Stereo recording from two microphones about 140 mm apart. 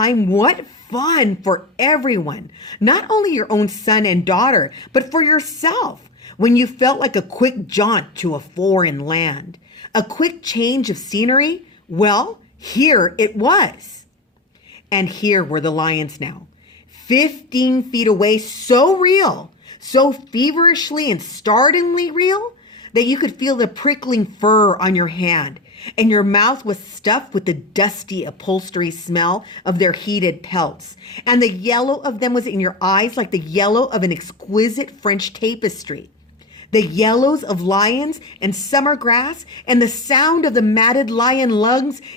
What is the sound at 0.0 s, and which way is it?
Speech, 25° left (ahead or behind).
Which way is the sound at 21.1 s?
30° left (ahead or behind).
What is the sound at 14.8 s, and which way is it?
Speech, 30° left (ahead or behind).